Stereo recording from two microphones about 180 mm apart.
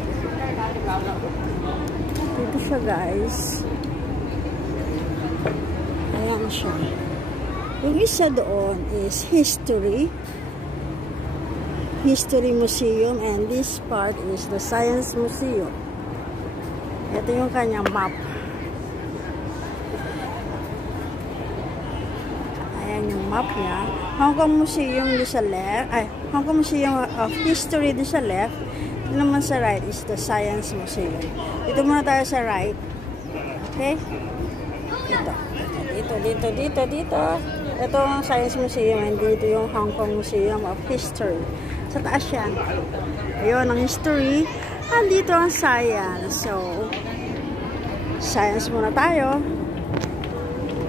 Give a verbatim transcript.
Dito siya, guys. Ayan siya. Yung isa doon is history. History Museum, and this part is the Science Museum. Ito yung kanyang map. Ayan yung map niya. Hong Kong Museum di sa left. Ay, Hong Kong Museum of History di sa left. Ito naman sa right is the Science Museum. Dito muna tayo sa right. Okay? Dito. Dito, dito, dito, dito. Ito ang Science Museum, and dito yung Hong Kong Museum of History. Sa taas yan. Ayun, ang history. Andito ang science. So, science muna tayo.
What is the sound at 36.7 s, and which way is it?
A woman's voice, 10° right (ahead or behind).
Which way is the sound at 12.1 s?
40° right (ahead or behind).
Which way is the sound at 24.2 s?
Centre (ahead or behind).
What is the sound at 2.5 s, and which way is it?
Speech, 15° right (ahead or behind).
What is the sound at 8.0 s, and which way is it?
A woman's voice, 40° right (ahead or behind).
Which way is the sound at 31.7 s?
Centre (ahead or behind).